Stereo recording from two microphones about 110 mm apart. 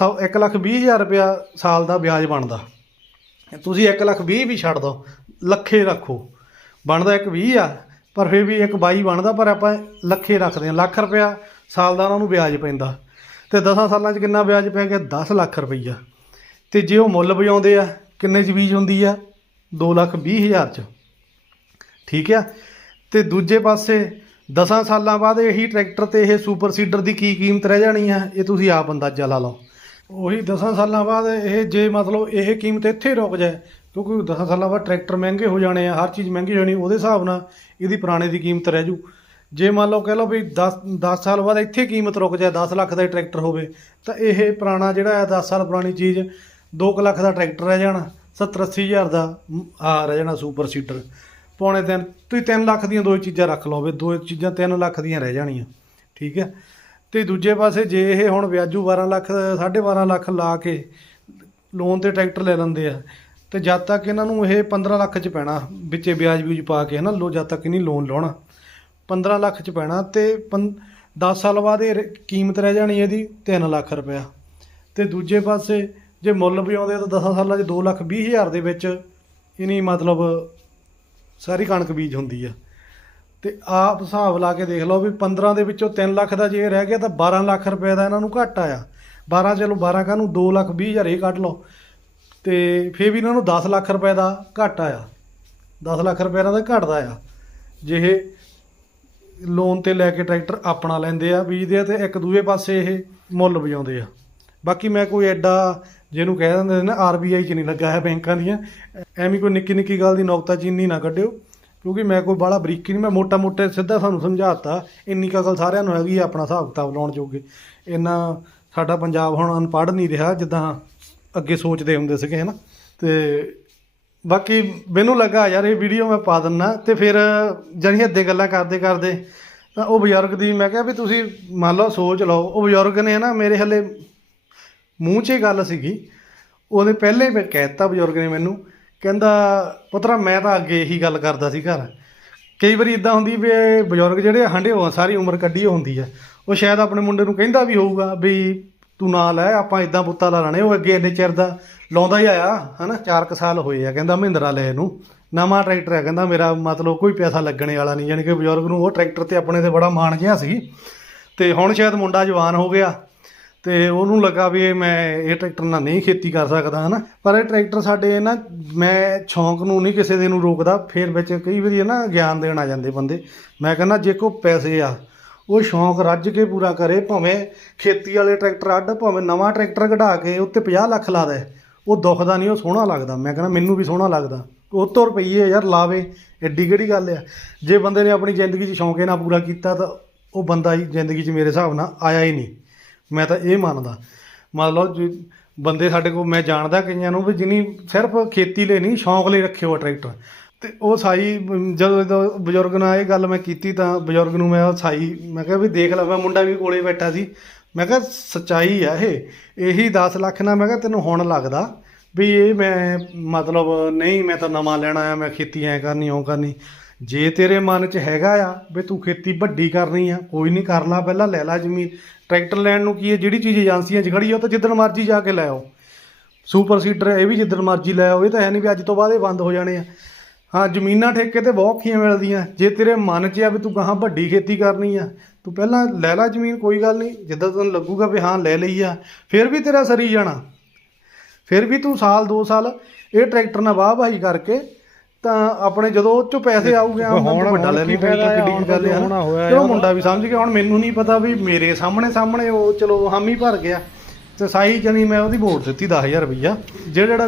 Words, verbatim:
ਤਾਂ ਇੱਕ ਲੱਖ ਵੀਹ ਹਜ਼ਾਰ ਰੁਪਇਆ ਸਾਲ ਦਾ ਵਿਆਜ ਬਣਦਾ। ਤੁਸੀਂ ਇੱਕ ਲੱਖ ਵੀਹ ਵੀ ਛੱਡ ਦਿਓ, ਲੱਖੇ ਰੱਖੋ, ਬਣਦਾ ਇੱਕ ਵੀਹ ਆ ਪਰ ਫਿਰ ਵੀ ਇੱਕ ਬਾਈ ਬਣਦਾ, ਪਰ ਆਪਾਂ ਲੱਖੇ ਰੱਖਦੇ ਹਾਂ। ਲੱਖ ਰੁਪਇਆ ਸਾਲ ਦਾ ਉਹਨਾਂ ਨੂੰ ਵਿਆਜ ਪੈਂਦਾ ਅਤੇ ਦਸਾਂ ਸਾਲਾਂ 'ਚ ਕਿੰਨਾ ਵਿਆਜ ਪੈ ਗਿਆ? ਦਸ ਲੱਖ ਰੁਪਈਆ। ਅਤੇ ਜੇ ਉਹ ਮੁੱਲ ਵਜਾਉਂਦੇ ਆ ਕਿੰਨੇ 'ਚ ਬੀਜ ਹੁੰਦੀ ਆ? ਦੋ ਲੱਖ ਵੀਹ ਹਜ਼ਾਰ 'ਚ। ਠੀਕ ਆ। ਅਤੇ ਦੂਜੇ ਪਾਸੇ ਦਸਾਂ ਸਾਲਾਂ ਬਾਅਦ ਇਹੀ ਟਰੈਕਟਰ ਅਤੇ ਇਹ ਸੁਪਰ ਸੀਡਰ ਦੀ ਕੀ ਕੀਮਤ ਰਹਿ ਜਾਣੀ ਆ, ਇਹ ਤੁਸੀਂ ਆਪ ਅੰਦਾਜ਼ਾ ਲਾ ਲਓ। ਉਹੀ ਦਸਾਂ ਸਾਲਾਂ ਬਾਅਦ ਇਹ ਜੇ ਮਤਲਬ ਇਹ ਕੀਮਤ ਇੱਥੇ ਰੁਕ ਜਾਏ, ਕਿਉਂਕਿ ਦਸਾਂ ਸਾਲਾਂ ਬਾਅਦ ਟਰੈਕਟਰ ਮਹਿੰਗੇ ਹੋ ਜਾਣੇ ਆ, ਹਰ ਚੀਜ਼ ਮਹਿੰਗੀ ਹੋਣੀ, ਉਹਦੇ ਹਿਸਾਬ ਨਾਲ ਇਹਦੀ ਪੁਰਾਣੇ ਦੀ ਕੀਮਤ ਰਹਿ ਜੂ। ਜੇ ਮੰਨ ਲਓ ਕਹਿ ਲਓ ਵੀ ਦਸ ਦਸ ਸਾਲ ਬਾਅਦ ਇੱਥੇ ਕੀਮਤ ਰੁਕ ਜਾਏ, ਦਸ ਲੱਖ ਦਾ ਟਰੈਕਟਰ ਹੋਵੇ, ਤਾਂ ਇਹ ਪੁਰਾਣਾ ਜਿਹੜਾ ਹੈ ਦਸ ਸਾਲ ਪੁਰਾਣੀ ਚੀਜ਼ ਦੋ ਕੁ ਲੱਖ ਦਾ ਟਰੈਕਟਰ ਰਹਿ ਜਾਣਾ, ਸੱਤਰ ਅੱਸੀ ਹਜ਼ਾਰ ਦਾ ਆ ਰਹਿ ਜਾਣਾ ਸੁਪਰ ਸੀਡਰ, ਪੌਣੇ ਤਿੰਨ ਤੁਸੀਂ ਤਿੰਨ ਲੱਖ ਦੀਆਂ ਦੋ ਚੀਜ਼ਾਂ ਰੱਖ ਲਓ ਵੀ ਦੋ ਚੀਜ਼ਾਂ ਤਿੰਨ ਲੱਖ ਦੀਆਂ ਰਹਿ ਜਾਣੀਆਂ। ਠੀਕ ਹੈ। ਅਤੇ ਦੂਜੇ ਪਾਸੇ ਜੇ ਇਹ ਹੁਣ ਵਿਆਜੂ ਬਾਰਾਂ ਲੱਖ ਸਾਢੇ ਬਾਰਾਂ ਲੱਖ ਲਾ ਕੇ ਲੋਨ 'ਤੇ ਟਰੈਕਟਰ ਲੈ ਲੈਂਦੇ ਆ, ਅਤੇ ਜਦ ਤੱਕ ਇਹਨਾਂ ਨੂੰ ਇਹ ਪੰਦਰਾਂ ਲੱਖ 'ਚ ਪੈਣਾ ਵਿੱਚੇ ਵਿਆਜ ਵਿਊਜ ਪਾ ਕੇ ਹੈ ਨਾ, ਲੋ ਜਦ ਤੱਕ ਨਹੀਂ ਲੋਨ ਲਾਉਣਾ ਪੰਦਰਾਂ ਲੱਖ 'ਚ ਪੈਣਾ, ਅਤੇ ਪੰ ਦਸ ਸਾਲ ਬਾਅਦ ਇਹ ਕੀਮਤ ਰਹਿ ਜਾਣੀ ਇਹਦੀ ਤਿੰਨ ਲੱਖ ਰੁਪਇਆ। ਅਤੇ ਦੂਜੇ ਪਾਸੇ ਜੇ ਮੁੱਲ ਵੀ ਆਉਂਦੇ ਤਾਂ ਦਸਾਂ ਸਾਲਾਂ 'ਚ ਦੋ ਲੱਖ ਵੀਹ ਹਜ਼ਾਰ ਦੇ ਵਿੱਚ ਇਹਨੀ ਮਤਲਬ ਸਾਰੀ ਕਣਕ ਬੀਜ ਹੁੰਦੀ ਆ। ਅਤੇ ਆਪ ਹਿਸਾਬ ਲਾ ਕੇ ਦੇਖ ਲਓ ਵੀ ਪੰਦਰਾਂ ਦੇ ਵਿੱਚੋਂ ਤਿੰਨ ਲੱਖ ਦਾ ਜੇ ਰਹਿ ਗਿਆ ਤਾਂ ਬਾਰਾਂ ਲੱਖ ਰੁਪਏ ਦਾ ਇਹਨਾਂ ਨੂੰ ਘਾਟਾ ਆ। ਬਾਰਾਂ ਚਲੋ ਬਾਰਾਂ ਕਾਹਨੂੰ ਦੋ ਲੱਖ ਵੀਹ ਹਜ਼ਾਰ ਇਹ ਕੱਢ ਲਓ, ਅਤੇ ਫਿਰ ਵੀ ਇਹਨਾਂ ਨੂੰ ਦਸ ਲੱਖ ਰੁਪਏ ਦਾ ਘਾਟਾ ਆ। ਦਸ ਲੱਖ ਰੁਪਏ ਇਹਨਾਂ ਦਾ ਘਟਦਾ ਆ ਜੇ ਇਹ ਲੋਨ 'ਤੇ ਲੈ ਕੇ ਟਰੈਕਟਰ ਆਪਣਾ ਲੈਂਦੇ ਆ, ਬੀਜਦੇ ਆ, ਅਤੇ ਇੱਕ ਦੂਜੇ ਪਾਸੇ ਇਹ ਮੁੱਲ ਵਜਾਉਂਦੇ ਆ। ਬਾਕੀ ਮੈਂ ਕੋਈ ਐਡਾ ਜਿਹਨੂੰ ਕਹਿ ਦਿੰਦੇ ਨੇ ਆਰ ਬੀ ਆਈ 'ਚ ਨਹੀਂ ਲੱਗਾ ਹੈ ਬੈਂਕਾਂ ਦੀਆਂ, ਐਵੇਂ ਕੋਈ ਨਿੱਕੀ ਨਿੱਕੀ ਗੱਲ ਦੀ ਨੁਕਤਾਚੀਨੀ ਨਾ ਕੱਢਿਓ, ਕਿਉਂਕਿ ਮੈਂ ਕੋਈ ਬਾਹਲਾ ਬਰੀਕੀ ਨਹੀਂ, ਮੈਂ ਮੋਟਾ ਮੋਟੇ ਸਿੱਧਾ ਤੁਹਾਨੂੰ ਸਮਝਾਤਾ। ਇੰਨੀ ਕੁ ਗੱਲ ਸਾਰਿਆਂ ਨੂੰ ਹੈਗੀ ਆਪਣਾ ਹਿਸਾਬ ਕਿਤਾਬ ਲਾਉਣ ਜੋਗੇ। ਇੰਨਾ ਸਾਡਾ ਪੰਜਾਬ ਹੁਣ ਅਨਪੜ੍ਹ ਨਹੀਂ ਰਿਹਾ ਜਿੱਦਾਂ ਅੱਗੇ ਸੋਚਦੇ ਹੁੰਦੇ ਸੀਗੇ ਹੈ ਨਾ। ਅਤੇ ਬਾਕੀ ਮੈਨੂੰ ਲੱਗਾ ਯਾਰ ਇਹ ਵੀਡੀਓ ਮੈਂ ਪਾ ਦਿੰਦਾ, ਅਤੇ ਫਿਰ ਜਿਹੜੀਆਂ ਅੱਧੇ ਗੱਲਾਂ ਕਰਦੇ ਕਰਦੇ ਤਾਂ ਉਹ ਬਜ਼ੁਰਗ ਦੀ ਮੈਂ ਕਿਹਾ ਵੀ ਤੁਸੀਂ ਮੰਨ ਲਓ ਸੋਚ ਲਓ, ਉਹ ਬਜ਼ੁਰਗ ਨੇ ਨਾ ਮੇਰੇ ਹਲੇ ਮੂੰਹ 'ਚ ਹੀ ਗੱਲ ਸੀਗੀ, ਉਹਨੇ ਪਹਿਲੇ ਹੀ ਕਹਿ ਦਿੱਤਾ ਬਜ਼ੁਰਗ ਨੇ ਮੈਨੂੰ, ਕਹਿੰਦਾ ਪੁੱਤਰਾ ਮੈਂ ਤਾਂ ਅੱਗੇ ਇਹੀ ਗੱਲ ਕਰਦਾ ਸੀ ਘਰ। ਕਈ ਵਾਰੀ ਇੱਦਾਂ ਹੁੰਦੀ ਵੀ ਬਜ਼ੁਰਗ ਜਿਹੜੇ ਹੰਢੇ ਹੋ ਸਾਰੀ ਉਮਰ ਕੱਢੀ ਹੁੰਦੀ ਆ, ਉਹ ਸ਼ਾਇਦ ਆਪਣੇ ਮੁੰਡੇ ਨੂੰ ਕਹਿੰਦਾ ਵੀ ਹੋਊਗਾ ਵੀ ਤੂੰ ਨਾ ਲੈ, ਆਪਾਂ ਇੱਦਾਂ ਬੁੱਤਾ ਲਾ ਲੈਣੇ। ਉਹ ਅੱਗੇ ਇੰਨੇ ਚਿਰ ਦਾ ਲਾਉਂਦਾ ਹੀ ਆਇਆ ਹੈ ਨਾ, ਚਾਰ ਕੁ ਸਾਲ ਹੋਏ ਆ ਕਹਿੰਦਾ ਮਹਿੰਦਰਾ ਲੈ ਇਹਨੂੰ, ਨਵਾਂ ਟਰੈਕਟਰ ਹੈ ਕਹਿੰਦਾ ਮੇਰਾ, ਮਤਲਬ ਕੋਈ ਪੈਸਾ ਲੱਗਣੇ ਵਾਲਾ ਨਹੀਂ। ਯਾਨੀ ਕਿ ਬਜ਼ੁਰਗ ਨੂੰ ਉਹ ਟਰੈਕਟਰ 'ਤੇ ਆਪਣੇ 'ਤੇ ਬੜਾ ਮਾਣ ਜਿਹਾ ਸੀ। ਅਤੇ ਹੁਣ ਸ਼ਾਇਦ ਮੁੰਡਾ ਜਵਾਨ ਹੋ ਗਿਆ ਅਤੇ ਉਹਨੂੰ ਲੱਗਾ ਵੀ ਮੈਂ ਇਹ ਟਰੈਕਟਰ ਨਾਲ ਨਹੀਂ ਖੇਤੀ ਕਰ ਸਕਦਾ ਹੈ ਨਾ। ਪਰ ਇਹ ਟਰੈਕਟਰ ਸਾਡੇ ਨਾ, ਮੈਂ ਸ਼ੌਂਕ ਨੂੰ ਨਹੀਂ ਕਿਸੇ ਦੇ ਨੂੰ ਰੋਕਦਾ, ਫਿਰ ਵਿੱਚ ਕਈ ਵਾਰੀ ਹੈ ਨਾ ਗਿਆਨ ਦੇਣ ਆ ਜਾਂਦੇ ਬੰਦੇ। ਮੈਂ ਕਹਿੰਦਾ ਜੇ ਕੋਈ ਪੈਸੇ ਆ ਉਹ ਸ਼ੌਂਕ ਰੱਜ ਕੇ ਪੂਰਾ ਕਰੇ, ਭਾਵੇਂ ਖੇਤੀ ਵਾਲੇ ਟਰੈਕਟਰ ਅੱਡ, ਭਾਵੇਂ ਨਵਾਂ ਟਰੈਕਟਰ ਕਢਾ ਕੇ ਉੱਤੇ ਪੰਜਾਹ ਲੱਖ ਲਾ ਦੇ, ਉਹ ਦੁਖਦਾ ਨਹੀਂ, ਉਹ ਸੋਹਣਾ ਲੱਗਦਾ। ਮੈਂ ਕਹਿੰਦਾ ਮੈਨੂੰ ਵੀ ਸੋਹਣਾ ਲੱਗਦਾ, ਉਹ ਤੋਂ ਰੁਪਈਏ ਯਾਰ ਲਾਵੇ, ਐਡੀ ਕਿਹੜੀ ਗੱਲ ਆ। ਜੇ ਬੰਦੇ ਨੇ ਆਪਣੀ ਜ਼ਿੰਦਗੀ 'ਚ ਸ਼ੌਂਕ ਨਾਲ ਪੂਰਾ ਕੀਤਾ ਤਾਂ ਉਹ ਬੰਦਾ ਹੀ ਜ਼ਿੰਦਗੀ 'ਚ ਮੇਰੇ ਹਿਸਾਬ ਨਾਲ ਆਇਆ ਹੀ ਨਹੀਂ। ਮੈਂ ਤਾਂ ਇਹ ਮੰਨਦਾ। ਮਤਲਬ ਜ ਬੰਦੇ ਸਾਡੇ ਕੋਲ ਮੈਂ ਜਾਣਦਾ ਕਈਆਂ ਨੂੰ ਵੀ ਜਿਹਨੀ ਸਿਰਫ ਖੇਤੀ ਲਈ ਨਹੀਂ ਸ਼ੌਂਕ ਲਈ ਰੱਖੇ ਹੋ ਟਰੈਕਟਰ, ਅਤੇ ਉਹ ਸਾਈ ਜਦੋਂ ਬਜ਼ੁਰਗ ਨਾਲ ਇਹ ਗੱਲ ਮੈਂ ਕੀਤੀ ਤਾਂ ਬਜ਼ੁਰਗ ਨੂੰ ਮੈਂ ਸਾਈ ਮੈਂ ਕਿਹਾ ਵੀ ਦੇਖ ਲਾ, ਮੈਂ ਮੁੰਡਾ ਵੀ ਕੋਲੇ ਬੈਠਾ ਸੀ, ਮੈਂ ਕਿਹਾ ਸੱਚਾਈ ਆ ਇਹ, ਇਹੀ ਦਸ ਲੱਖ ਨਾਲ ਮੈਂ ਕਿਹਾ ਤੈਨੂੰ ਹੁਣ ਲੱਗਦਾ ਵੀ ਇਹ ਮੈਂ ਮਤਲਬ ਨਹੀਂ ਮੈਂ ਤਾਂ ਨਵਾਂ ਲੈਣਾ ਆ, ਮੈਂ ਖੇਤੀ ਐਂ ਕਰਨੀ ਉਹ ਕਰਨੀ। ਜੇ ਤੇਰੇ ਮਨ 'ਚ ਹੈਗਾ ਆ ਵੀ ਤੂੰ ਖੇਤੀ ਵੱਡੀ ਕਰਨੀ ਆ, ਕੋਈ ਨਹੀਂ ਕਰ ਲਾ, ਪਹਿਲਾਂ ਲੈ ਲਾ ਜ਼ਮੀਨ। ਟਰੈਕਟਰ ਲੈਣ ਨੂੰ ਕੀ ਹੈ, ਜਿਹੜੀ ਚੀਜ਼ ਏਜੰਸੀਆਂ 'ਚ ਖੜੀ ਆ ਉਹ ਤਾਂ ਜਿੱਦਣ ਮਰਜ਼ੀ ਜਾ ਕੇ ਲੈ ਆਓ। ਸੁਪਰ ਸੀਡਰ ਇਹ ਵੀ ਜਿੱਦਣ ਮਰਜ਼ੀ ਲੈ ਆਓ, ਇਹ ਤਾਂ ਹੈ ਨਹੀਂ ਵੀ ਅੱਜ ਤੋਂ ਬਾਅਦ ਇਹ ਬੰਦ ਹੋ ਜਾਣੇ ਆ। ਹਾਂ ਜ਼ਮੀਨਾਂ ਠੇਕੇ 'ਤੇ ਬਹੁਤ ਔਖੀਆਂ ਮਿਲਦੀਆਂ। ਜੇ ਤੇਰੇ ਮਨ 'ਚ ਆ ਵੀ ਤੂੰ ਗਾਹਾਂ ਵੱਡੀ ਖੇਤੀ ਕਰਨੀ ਆ, ਤੂੰ ਪਹਿਲਾਂ ਲੈ ਲਾ ਜ਼ਮੀਨ, ਕੋਈ ਗੱਲ ਨਹੀਂ। ਜਿੱਦਾਂ ਤੈਨੂੰ ਲੱਗੂਗਾ ਵੀ ਹਾਂ ਲੈ ਲਈ ਆ, ਫਿਰ ਵੀ ਤੇਰਾ ਸਰੀ ਜਾਣਾ, ਫਿਰ ਵੀ ਤੂੰ ਸਾਲ ਦੋ ਸਾਲ ਇਹ ਟਰੈਕਟਰ ਨਾਲ ਵਾਹ ਵਾਹੀ ਕਰਕੇ ਤਾਂ ਆਪਣੇ ਜਦੋਂ ਉਹ 'ਚੋਂ ਪੈਸੇ ਆਊਗੇ ਵੱਡਾ ਲੈ ਲਈ, ਕਿੱਡੀ ਗੱਲ ਹੈ। ਚਲੋ ਮੁੰਡਾ ਵੀ ਸਮਝ ਗਿਆ। ਹੁਣ ਮੈਨੂੰ ਨਹੀਂ ਪਤਾ ਵੀ ਮੇਰੇ ਸਾਹਮਣੇ ਸਾਹਮਣੇ ਉਹ ਚਲੋ ਹਾਮੀ ਭਰ ਗਿਆ, ਅਤੇ ਸਾਈ ਜਣੀ ਮੈਂ ਉਹਦੀ ਮੋੜ ਦਿੱਤੀ ਦਸ ਹਜ਼ਾਰ ਰੁਪਈਆ। ਜਿਹੜਾ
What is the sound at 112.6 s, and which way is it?
A man's voice, 10° right (ahead or behind).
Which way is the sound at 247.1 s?
30° left (ahead or behind).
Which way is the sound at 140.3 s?
15° right (ahead or behind).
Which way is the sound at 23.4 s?
15° right (ahead or behind).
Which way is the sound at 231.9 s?
15° right (ahead or behind).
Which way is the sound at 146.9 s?
25° right (ahead or behind).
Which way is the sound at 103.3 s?
20° right (ahead or behind).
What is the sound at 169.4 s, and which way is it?
A man's voice, 35° right (ahead or behind).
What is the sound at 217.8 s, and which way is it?
Speech, 20° right (ahead or behind).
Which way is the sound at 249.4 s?
10° left (ahead or behind).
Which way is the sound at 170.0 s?
20° right (ahead or behind).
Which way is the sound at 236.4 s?
25° right (ahead or behind).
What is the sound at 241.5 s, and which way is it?
A man's voice, 15° right (ahead or behind).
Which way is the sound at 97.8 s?
15° right (ahead or behind).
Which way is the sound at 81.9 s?
15° right (ahead or behind).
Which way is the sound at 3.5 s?
15° right (ahead or behind).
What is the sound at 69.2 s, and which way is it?
Speech, centre (ahead or behind).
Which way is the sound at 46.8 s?
5° left (ahead or behind).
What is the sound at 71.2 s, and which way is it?
A man's voice, 5° left (ahead or behind).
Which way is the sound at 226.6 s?
25° right (ahead or behind).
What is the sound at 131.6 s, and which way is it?
Speech, 15° right (ahead or behind).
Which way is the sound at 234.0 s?
20° right (ahead or behind).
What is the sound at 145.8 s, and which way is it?
A man's voice, 20° right (ahead or behind).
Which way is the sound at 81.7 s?
5° right (ahead or behind).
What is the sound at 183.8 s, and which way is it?
Speech, 20° right (ahead or behind).